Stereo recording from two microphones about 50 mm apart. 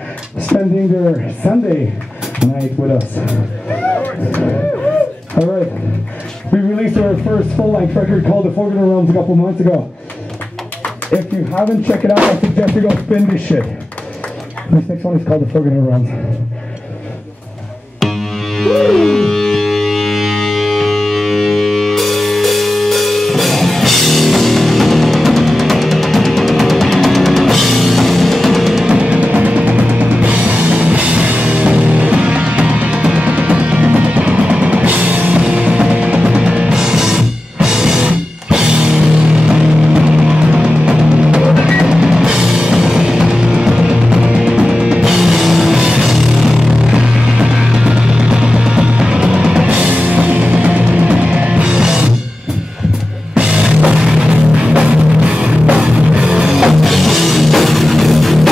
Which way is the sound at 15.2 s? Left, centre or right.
Centre.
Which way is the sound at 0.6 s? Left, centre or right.
Centre.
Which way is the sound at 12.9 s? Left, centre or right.
Left.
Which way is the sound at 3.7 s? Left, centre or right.
Left.